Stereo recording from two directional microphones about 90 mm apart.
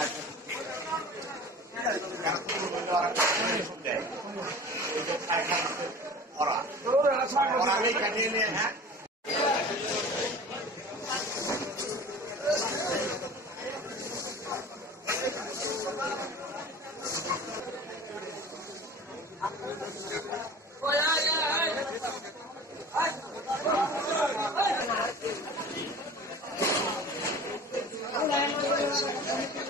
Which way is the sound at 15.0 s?
35° right (ahead or behind).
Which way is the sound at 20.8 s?
30° right (ahead or behind).